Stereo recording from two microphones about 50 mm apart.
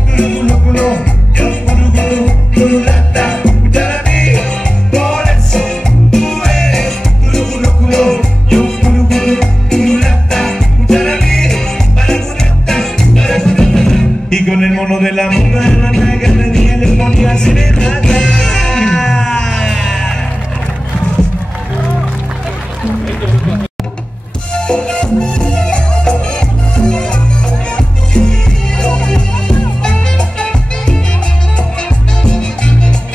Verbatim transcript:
Y con el mono de la moda en la nalga me dije le ponía serenata.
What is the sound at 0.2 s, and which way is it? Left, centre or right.
Music, left.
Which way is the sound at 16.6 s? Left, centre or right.
Centre.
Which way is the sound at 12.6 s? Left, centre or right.
Centre.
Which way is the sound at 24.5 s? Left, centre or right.
Centre.